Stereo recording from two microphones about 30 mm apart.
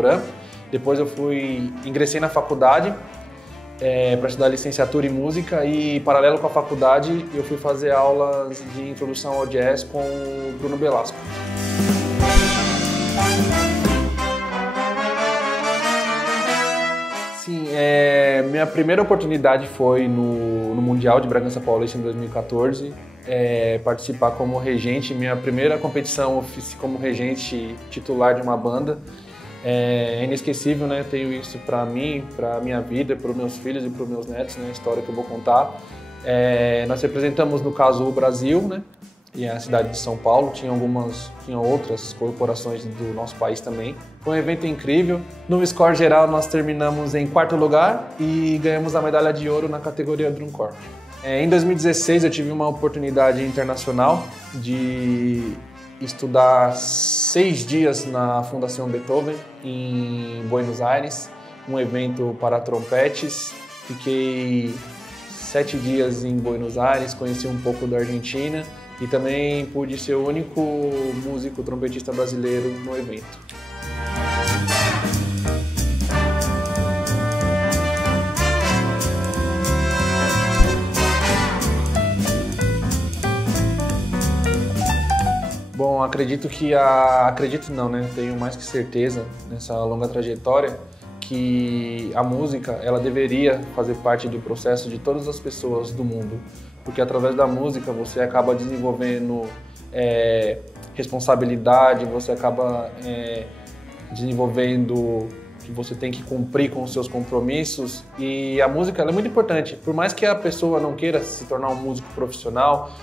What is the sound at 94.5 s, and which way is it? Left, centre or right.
Speech, left.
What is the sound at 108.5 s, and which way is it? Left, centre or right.
Speech, centre.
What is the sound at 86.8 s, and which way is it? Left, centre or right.
Speech, centre.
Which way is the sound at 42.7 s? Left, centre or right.
Centre.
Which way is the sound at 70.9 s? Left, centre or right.
Centre.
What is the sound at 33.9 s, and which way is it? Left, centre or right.
Speech, centre.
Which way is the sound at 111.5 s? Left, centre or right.
Centre.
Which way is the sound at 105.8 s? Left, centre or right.
Left.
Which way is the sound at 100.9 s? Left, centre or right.
Left.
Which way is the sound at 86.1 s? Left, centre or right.
Centre.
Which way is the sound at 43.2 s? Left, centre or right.
Centre.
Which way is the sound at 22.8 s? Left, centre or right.
Centre.